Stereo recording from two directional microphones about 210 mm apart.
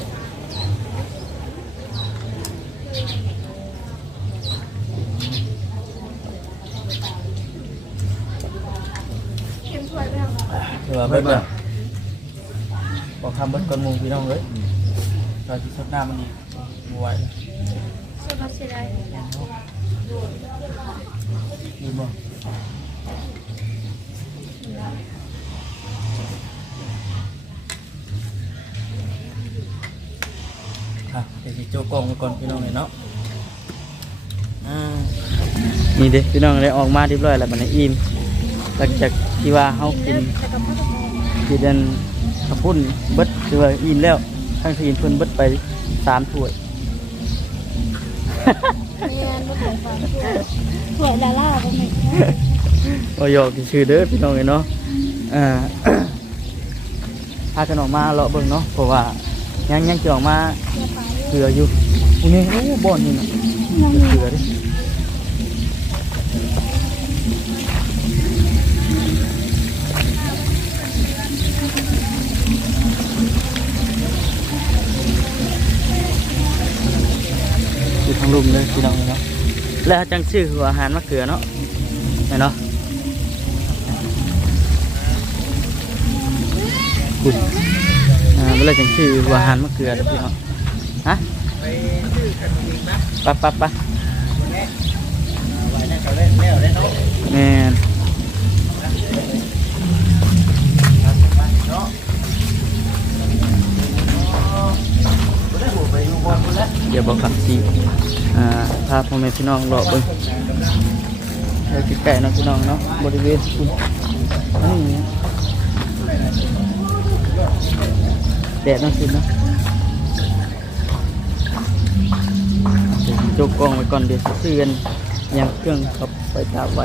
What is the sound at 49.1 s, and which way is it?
Speech, 15° left (ahead or behind).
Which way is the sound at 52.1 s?
10° right (ahead or behind).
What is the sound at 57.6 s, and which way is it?
Speech, 10° right (ahead or behind).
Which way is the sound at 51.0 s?
30° left (ahead or behind).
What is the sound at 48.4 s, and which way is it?
Speech, 5° right (ahead or behind).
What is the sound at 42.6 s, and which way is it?
Speech, 15° right (ahead or behind).